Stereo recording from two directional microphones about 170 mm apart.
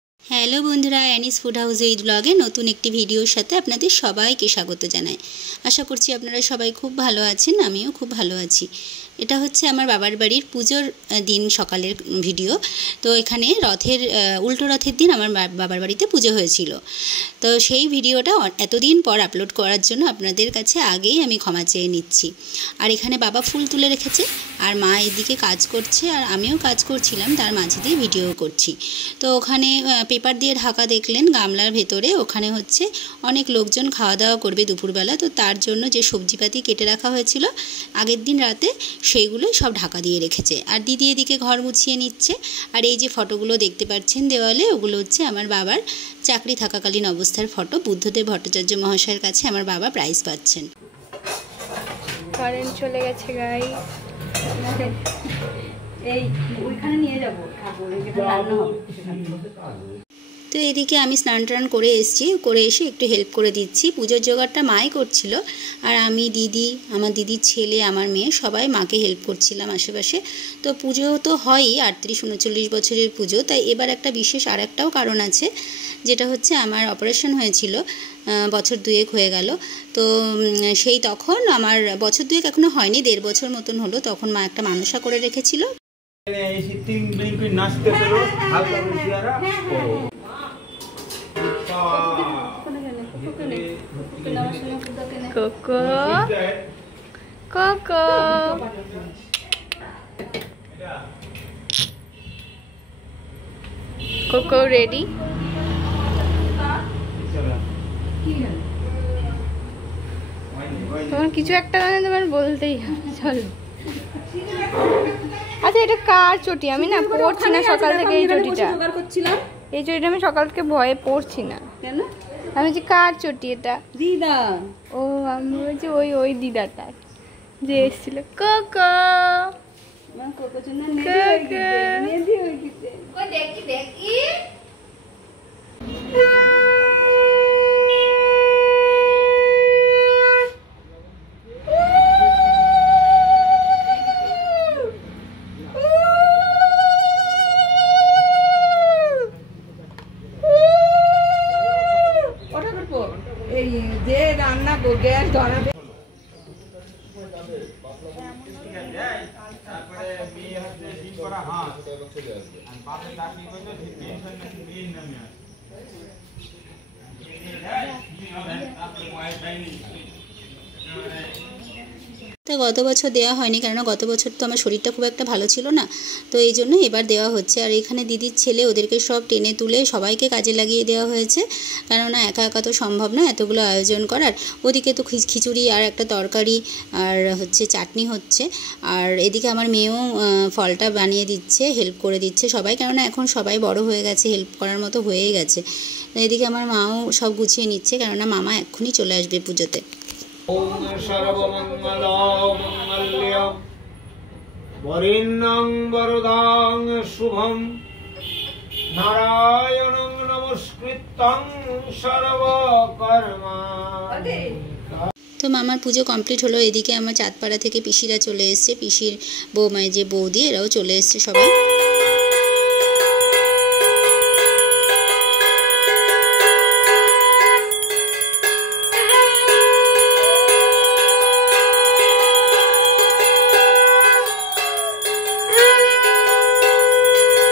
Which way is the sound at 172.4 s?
25° right (ahead or behind).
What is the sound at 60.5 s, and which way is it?
A woman's voice, 25° right (ahead or behind).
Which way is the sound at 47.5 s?
35° right (ahead or behind).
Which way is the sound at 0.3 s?
45° right (ahead or behind).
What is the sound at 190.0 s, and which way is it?
Speech, 20° right (ahead or behind).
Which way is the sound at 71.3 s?
25° right (ahead or behind).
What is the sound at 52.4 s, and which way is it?
Speech, 5° right (ahead or behind).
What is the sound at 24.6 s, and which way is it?
Speech, 45° right (ahead or behind).